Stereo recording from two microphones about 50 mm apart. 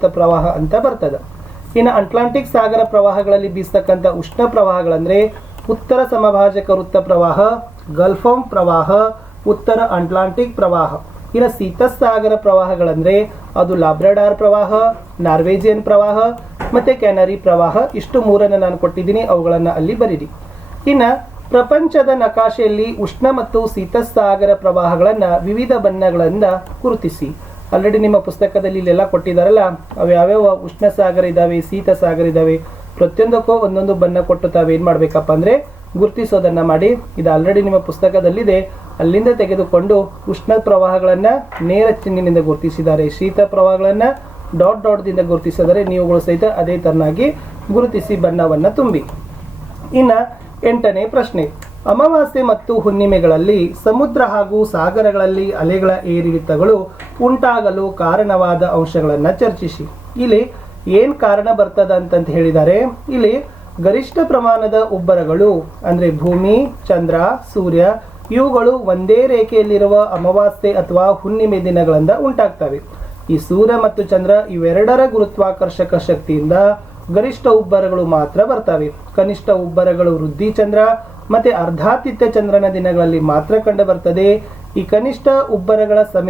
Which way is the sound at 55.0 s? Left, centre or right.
Centre.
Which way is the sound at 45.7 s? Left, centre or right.
Centre.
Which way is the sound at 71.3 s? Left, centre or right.
Centre.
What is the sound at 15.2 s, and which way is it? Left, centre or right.
A man's voice, centre.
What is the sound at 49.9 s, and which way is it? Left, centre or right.
Speech, centre.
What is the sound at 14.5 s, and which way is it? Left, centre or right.
Speech, centre.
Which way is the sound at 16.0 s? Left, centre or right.
Centre.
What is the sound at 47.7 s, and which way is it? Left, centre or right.
Speech, left.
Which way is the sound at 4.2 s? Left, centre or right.
Centre.